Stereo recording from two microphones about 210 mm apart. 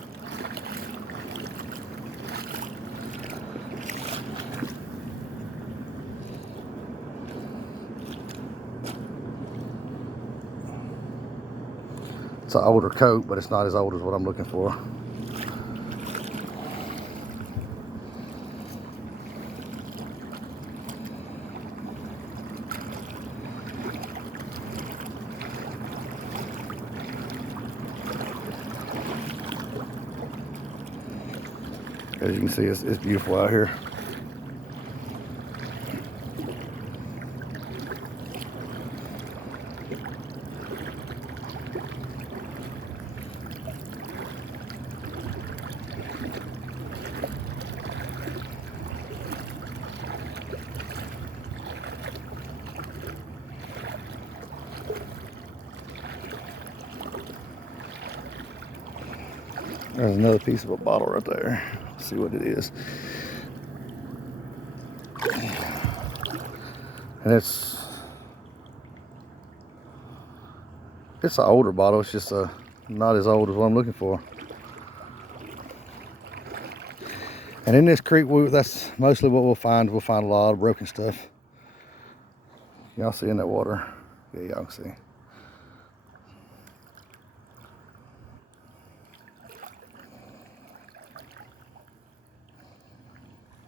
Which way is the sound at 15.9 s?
35° right (ahead or behind).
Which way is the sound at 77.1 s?
30° left (ahead or behind).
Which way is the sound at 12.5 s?
15° left (ahead or behind).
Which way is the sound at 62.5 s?
40° left (ahead or behind).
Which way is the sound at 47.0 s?
50° right (ahead or behind).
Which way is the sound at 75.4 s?
40° right (ahead or behind).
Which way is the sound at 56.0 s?
50° right (ahead or behind).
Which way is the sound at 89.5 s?
45° right (ahead or behind).